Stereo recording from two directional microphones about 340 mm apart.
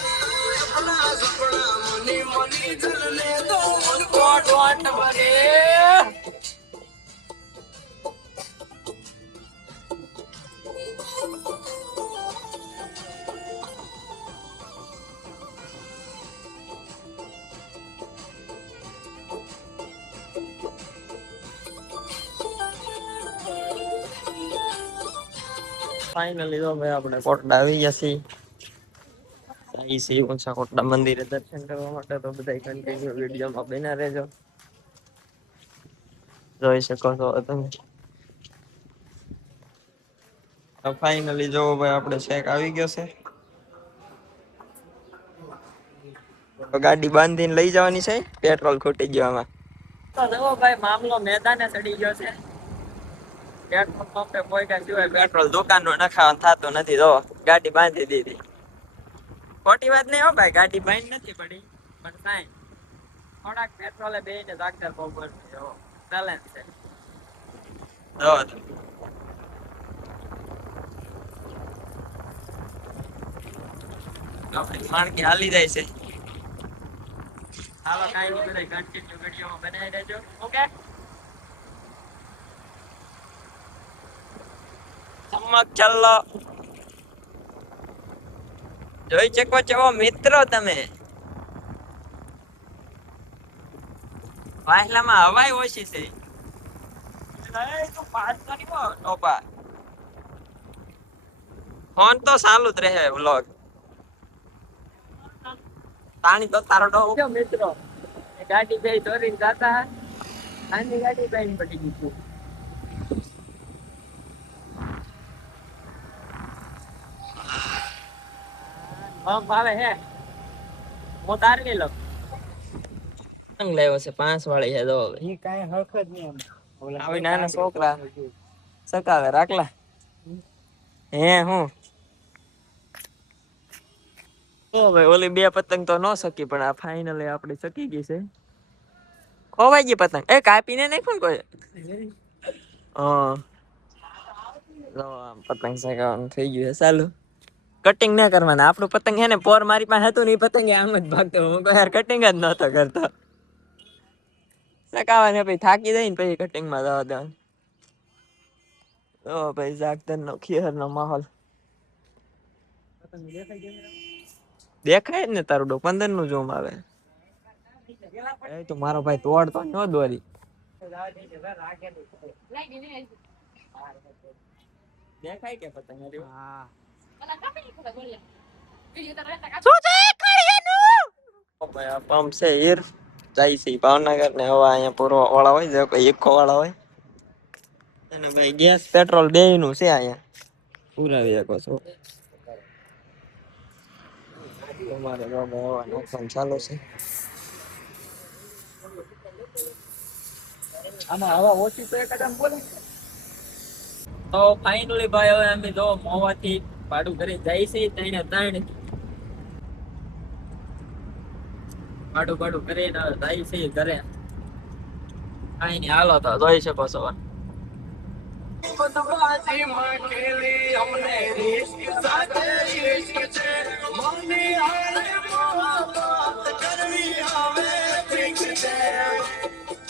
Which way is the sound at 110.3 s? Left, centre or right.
Right.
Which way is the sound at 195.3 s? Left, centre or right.
Centre.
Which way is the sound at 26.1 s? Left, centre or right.
Centre.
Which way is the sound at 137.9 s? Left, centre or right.
Centre.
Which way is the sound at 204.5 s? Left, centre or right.
Centre.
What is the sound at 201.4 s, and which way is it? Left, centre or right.
Speech, centre.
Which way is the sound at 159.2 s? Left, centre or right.
Centre.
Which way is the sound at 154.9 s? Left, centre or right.
Centre.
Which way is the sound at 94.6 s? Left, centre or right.
Centre.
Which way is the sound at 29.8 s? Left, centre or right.
Centre.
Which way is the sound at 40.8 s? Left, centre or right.
Centre.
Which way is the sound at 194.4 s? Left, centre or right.
Left.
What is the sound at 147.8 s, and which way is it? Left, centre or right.
Speech, centre.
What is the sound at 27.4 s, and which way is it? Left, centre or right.
Speech, centre.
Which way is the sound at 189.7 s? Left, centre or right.
Centre.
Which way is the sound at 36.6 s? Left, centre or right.
Centre.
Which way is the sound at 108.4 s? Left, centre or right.
Centre.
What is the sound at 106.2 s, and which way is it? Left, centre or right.
Speech, centre.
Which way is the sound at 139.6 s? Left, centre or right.
Centre.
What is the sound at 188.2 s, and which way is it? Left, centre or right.
Speech, centre.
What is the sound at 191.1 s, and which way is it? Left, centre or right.
Speech, centre.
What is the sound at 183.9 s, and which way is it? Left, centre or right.
Speech, centre.